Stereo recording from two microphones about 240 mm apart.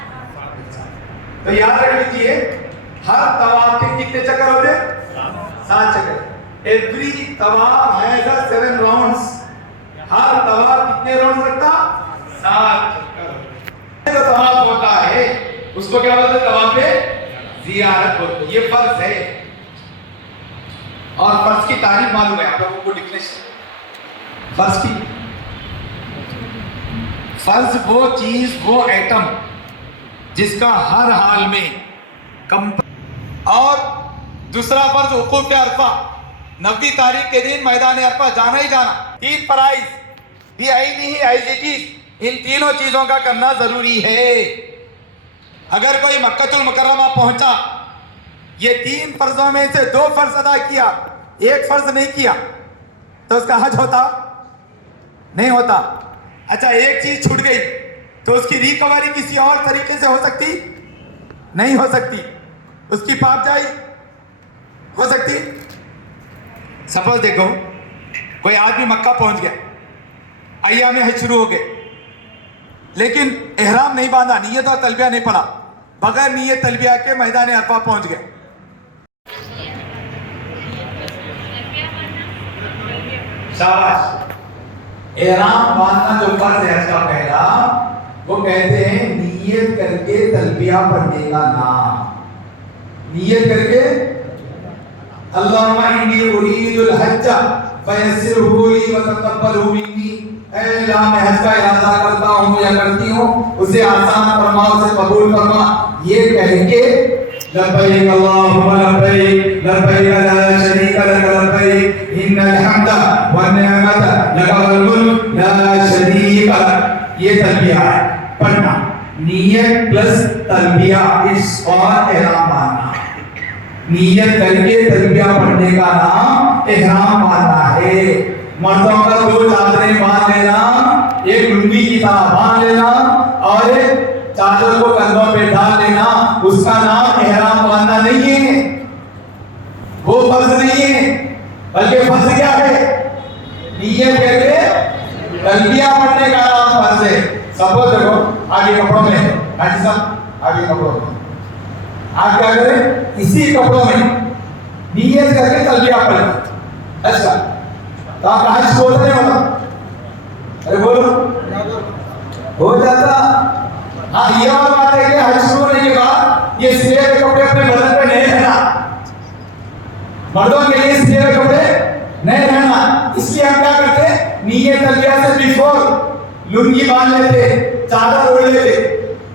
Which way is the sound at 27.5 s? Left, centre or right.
Left.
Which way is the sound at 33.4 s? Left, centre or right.
Right.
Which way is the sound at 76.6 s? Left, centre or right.
Centre.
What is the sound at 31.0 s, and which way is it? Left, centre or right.
A man's voice, left.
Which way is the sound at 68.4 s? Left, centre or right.
Centre.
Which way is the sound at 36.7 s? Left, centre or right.
Right.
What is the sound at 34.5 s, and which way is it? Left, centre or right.
A man's voice, right.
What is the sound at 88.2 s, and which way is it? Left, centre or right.
Speech, centre.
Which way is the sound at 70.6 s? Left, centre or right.
Centre.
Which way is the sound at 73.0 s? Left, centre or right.
Centre.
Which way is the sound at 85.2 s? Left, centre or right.
Centre.